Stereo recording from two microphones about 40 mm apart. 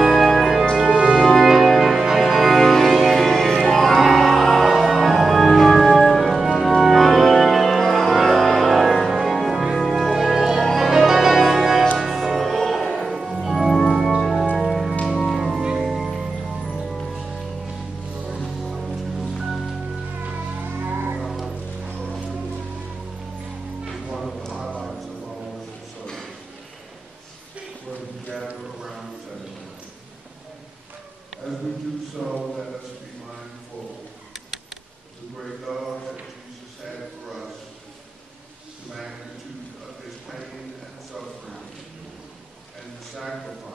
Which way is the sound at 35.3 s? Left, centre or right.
Centre.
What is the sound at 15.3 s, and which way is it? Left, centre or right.
Music, centre.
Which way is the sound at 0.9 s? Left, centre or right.
Right.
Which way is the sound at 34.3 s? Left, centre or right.
Centre.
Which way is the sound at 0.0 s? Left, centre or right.
Centre.